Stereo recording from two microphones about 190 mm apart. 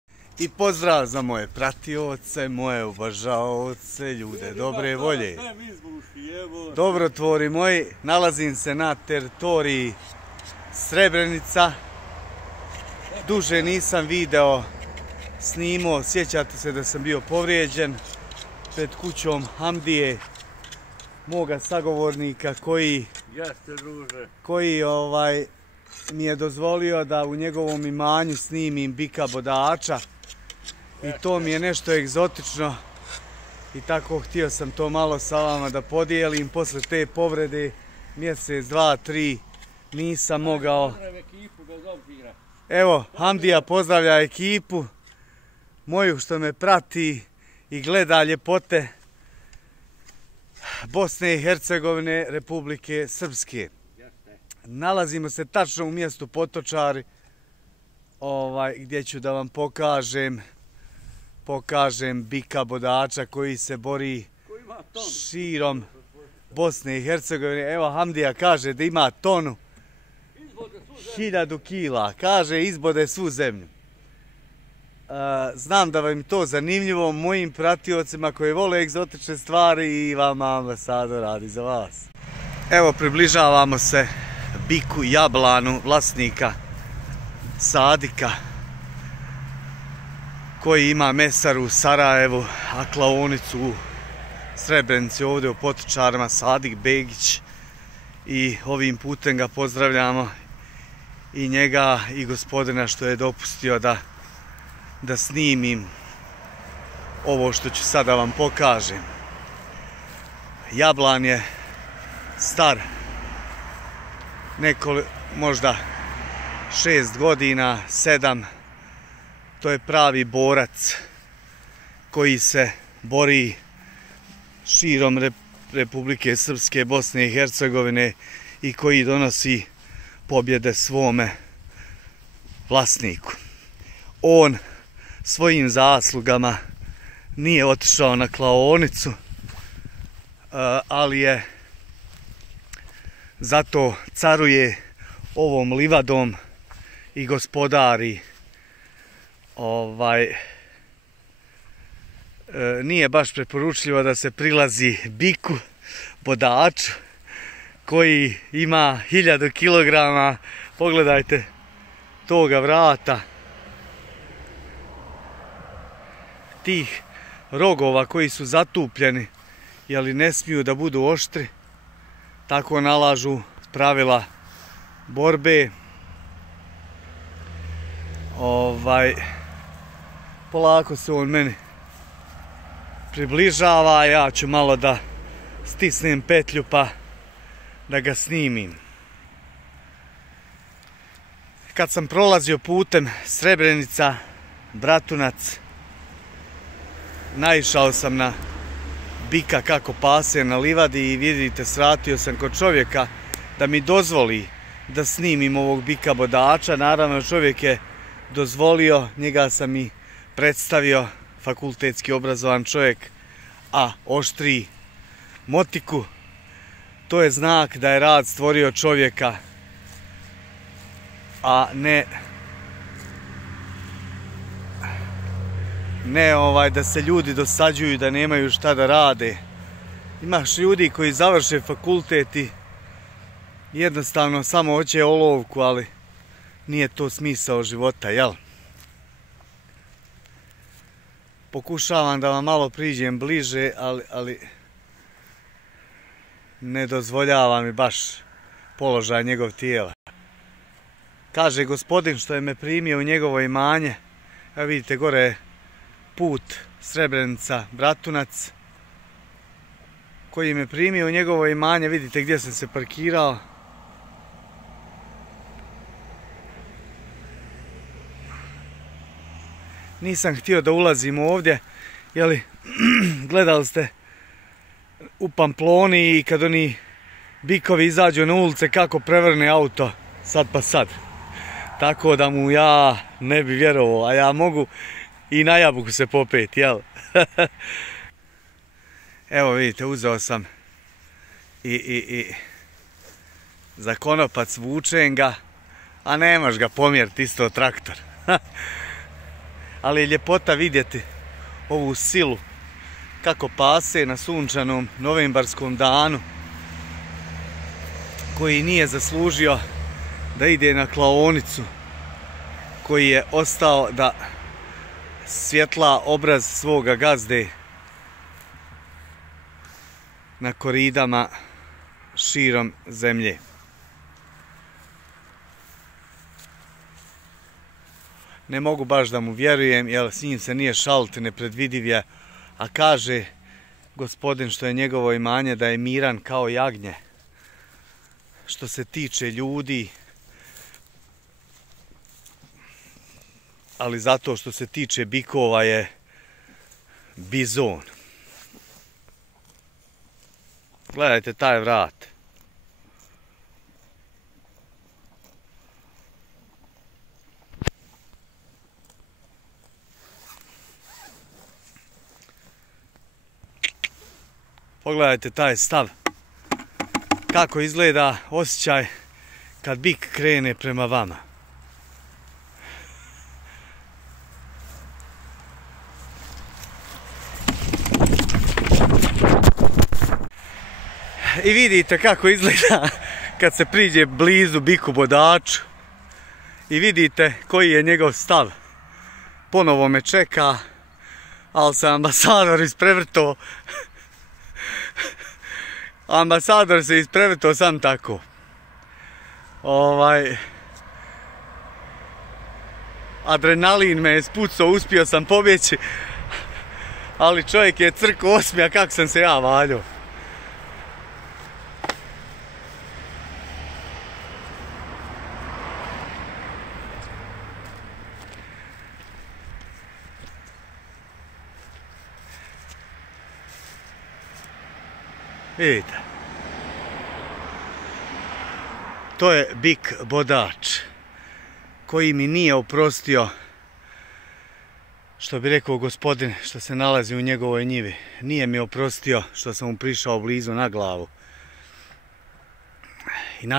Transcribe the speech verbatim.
I pozdrav za moje pratioce, moje uvažaoce, ljude dobre volje. Dobrotvori moji, nalazim se na teritoriji Srebrenica. Duže nisam video snimao, sjećate se da sam bio povrijeđen pred kućom Hamdije, moga sagovornika koji, koji ovaj, mi je dozvolio da u njegovom imanju snimim bika bodača. I to mi je nešto egzotično i tako htio sam to malo sa vama da podijelim. Posle te povrede, mjesec, dva, tri, nisam mogao. Evo, Hamdija pozdravlja ekipu moju što me prati i gleda ljepote Bosne i Hercegovine, Republike Srpske. Nalazimo se tačno u mjestu Potočari, ovaj, gdje ću da vam pokažem pokažem bika bodača koji se bori širom Bosne i Hercegovine. Evo, Hamdija kaže da ima tonu, hiljadu kila, kaže izbode svu zemlju. Znam da vam je to zanimljivo, mojim pratiocima koji vole egzotične stvari i vama ambasador radi za vas. Evo, približavamo se biku Jablanu, vlasnika Sadika, koji ima mesaru u Sarajevu, a klaonicu u Srebrenici, ovdje u Potočarima, Sadik Begić. I ovim putem ga pozdravljamo i njega i gospodina što je dopustio da, da snimim ovo što ću sada vam pokažem. Jablan je star nekoliko, možda šest godina, sedam. To je pravi borac koji se bori širom Rep Republike Srpske, Bosne i Hercegovine i koji donosi pobjede svome vlasniku. On svojim zaslugama nije otišao na klaonicu, ali je zato caruje ovom livadom i gospodari. Ovaj, e, nije baš preporučljivo da se prilazi biku bodaču koji ima hiljadu kilograma. Pogledajte toga vrata, tih rogova koji su zatupljeni, jer ne smiju da budu oštri, tako nalažu pravila borbe. Ovaj, polako se on meni približava, ja ću malo da stisnem petlju pa da ga snimim. Kad sam prolazio putem Srebrenica, Bratunac, naišao sam na bika kako pase na livadi i vidite, svratio sam kod čovjeka da mi dozvoli da snimim ovog bika bodača. Naravno, čovjek je dozvolio, njega sam i predstavio, fakultetski obrazovan čovjek, a oštri motiku. To je znak da je rad stvorio čovjeka, a ne ne ovaj da se ljudi dosađuju da nemaju šta da rade. Imaš ljudi koji završe fakultet i jednostavno samo hoće olovku, ali nije to smisao života, jel? Pokušavam da vam malo priđem bliže, ali, ali ne dozvoljava mi baš položaj njegov tijela. Kaže gospodin što je me primio u njegovo imanje, evo vidite gore je put Srebrenica, Bratunac, koji me primio u njegovo imanje, vidite gdje sam se parkirao. Nisam htio da ulazim ovdje, jeli, gledali ste u Pamploni i kad oni bikovi izađu na ulice kako prevrne auto sad pa sad. Tako da mu ja ne bi vjerovao, a ja mogu i na jabuku se popet, jel? Evo vidite, uzeo sam i, i, i za konopac vučem ga, a nemaš ga pomjeriti isto traktor. Ali je ljepota vidjeti ovu silu kako pase na sunčanom novembarskom danu, koji nije zaslužio da ide na klaonicu, koji je ostao da svjetla obraz svoga gazde na koridama širom zemlje. Ne mogu baš da mu vjerujem, jer s njim se nije šaliti, nepredvidiv je, a kaže gospodin što je njegovo imanje da je miran kao jagnje. Što se tiče ljudi, ali zato što se tiče bikova je bizon. Gledajte taj vrat. Pogledajte taj stav. Kako izgleda osjećaj kad bik krene prema vama. I vidite kako izgleda kad se priđe blizu biku bodaču. I vidite koji je njegov stav. Ponovo me čeka, ali se ambasador isprevrto. Ambasador se isprevrto sam tako. Ovaj... Adrenalin me je spucao, uspio sam pobjeći. Ali čovjek je crko osmija kako sam se ja valjao. Vidite. To je bik bodač koji mi nije oprostio, što bi rekao gospodin što se nalazi u njegovoj njivi. Nije mi oprostio što sam mu prišao blizu na glavu. I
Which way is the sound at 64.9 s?
5° left (ahead or behind).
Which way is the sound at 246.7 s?
Centre (ahead or behind).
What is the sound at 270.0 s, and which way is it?
Speech, centre (ahead or behind).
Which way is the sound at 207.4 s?
5° right (ahead or behind).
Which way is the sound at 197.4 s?
5° left (ahead or behind).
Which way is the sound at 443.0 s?
Centre (ahead or behind).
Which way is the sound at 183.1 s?
Centre (ahead or behind).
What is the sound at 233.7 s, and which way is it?
Speech, 5° right (ahead or behind).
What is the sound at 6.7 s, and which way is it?
A man's voice, centre (ahead or behind).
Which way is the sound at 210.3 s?
Centre (ahead or behind).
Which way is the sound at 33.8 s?
Centre (ahead or behind).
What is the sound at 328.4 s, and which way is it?
Speech, centre (ahead or behind).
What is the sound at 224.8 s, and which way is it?
Dog, 5° right (ahead or behind).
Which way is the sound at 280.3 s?
10° right (ahead or behind).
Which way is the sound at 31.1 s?
5° left (ahead or behind).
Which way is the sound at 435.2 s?
Centre (ahead or behind).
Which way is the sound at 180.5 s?
10° right (ahead or behind).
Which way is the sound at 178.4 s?
Centre (ahead or behind).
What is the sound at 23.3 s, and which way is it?
Speech, 20° left (ahead or behind).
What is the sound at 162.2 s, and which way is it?
Speech, 20° right (ahead or behind).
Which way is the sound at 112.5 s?
Centre (ahead or behind).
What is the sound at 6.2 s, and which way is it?
Speech, 20° right (ahead or behind).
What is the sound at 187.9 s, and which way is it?
Speech, 5° left (ahead or behind).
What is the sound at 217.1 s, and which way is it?
Speech, 5° right (ahead or behind).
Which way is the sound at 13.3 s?
Centre (ahead or behind).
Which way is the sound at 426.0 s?
60° left (ahead or behind).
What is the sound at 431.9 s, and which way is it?
Speech, 10° right (ahead or behind).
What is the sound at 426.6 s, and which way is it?
Vehicle, 35° left (ahead or behind).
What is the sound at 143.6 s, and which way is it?
Speech, 5° left (ahead or behind).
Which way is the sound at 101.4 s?
5° left (ahead or behind).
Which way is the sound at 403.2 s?
Centre (ahead or behind).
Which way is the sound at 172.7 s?
Centre (ahead or behind).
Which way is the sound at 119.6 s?
Centre (ahead or behind).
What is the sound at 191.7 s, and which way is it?
Speech, 5° left (ahead or behind).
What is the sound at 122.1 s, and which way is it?
Speech, 5° left (ahead or behind).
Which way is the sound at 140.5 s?
5° left (ahead or behind).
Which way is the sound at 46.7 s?
10° left (ahead or behind).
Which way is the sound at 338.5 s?
Centre (ahead or behind).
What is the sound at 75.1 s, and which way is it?
Speech, centre (ahead or behind).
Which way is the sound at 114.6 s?
Centre (ahead or behind).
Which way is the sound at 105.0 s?
Centre (ahead or behind).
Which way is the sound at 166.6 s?
5° left (ahead or behind).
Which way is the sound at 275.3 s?
Centre (ahead or behind).